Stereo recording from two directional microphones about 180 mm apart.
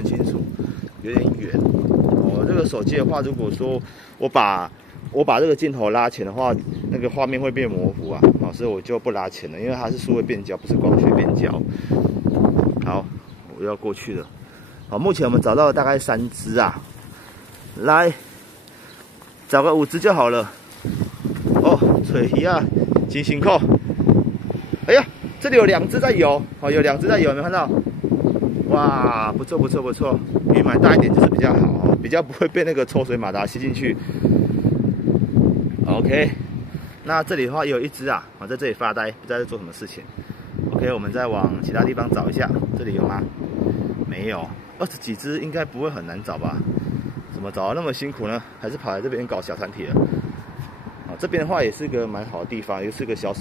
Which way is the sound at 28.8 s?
5° right (ahead or behind).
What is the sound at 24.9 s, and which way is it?
Speech, 5° right (ahead or behind).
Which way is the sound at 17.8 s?
10° right (ahead or behind).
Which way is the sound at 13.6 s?
5° right (ahead or behind).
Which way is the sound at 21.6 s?
Centre (ahead or behind).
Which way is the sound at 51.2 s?
10° right (ahead or behind).